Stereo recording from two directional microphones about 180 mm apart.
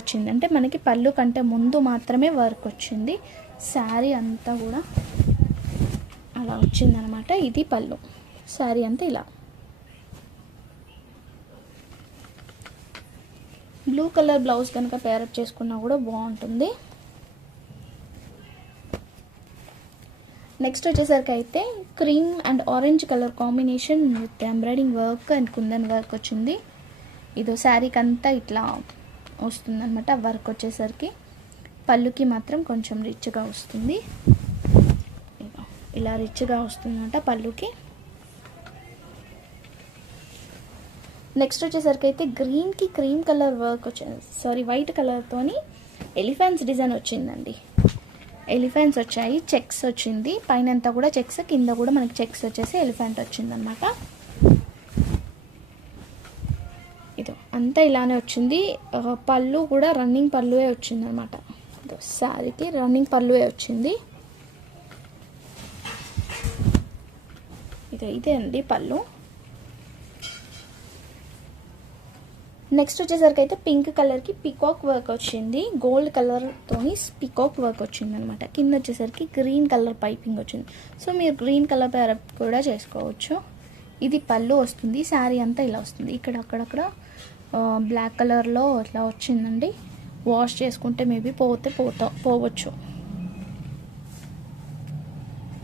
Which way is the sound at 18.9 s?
45° right (ahead or behind).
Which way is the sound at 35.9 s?
40° right (ahead or behind).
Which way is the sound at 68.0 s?
35° right (ahead or behind).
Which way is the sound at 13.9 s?
35° right (ahead or behind).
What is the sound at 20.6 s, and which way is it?
A child's voice, 20° right (ahead or behind).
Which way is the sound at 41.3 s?
20° right (ahead or behind).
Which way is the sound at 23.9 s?
35° right (ahead or behind).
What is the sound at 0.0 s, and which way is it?
Speech, 40° right (ahead or behind).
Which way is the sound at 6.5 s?
40° right (ahead or behind).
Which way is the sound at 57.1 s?
35° right (ahead or behind).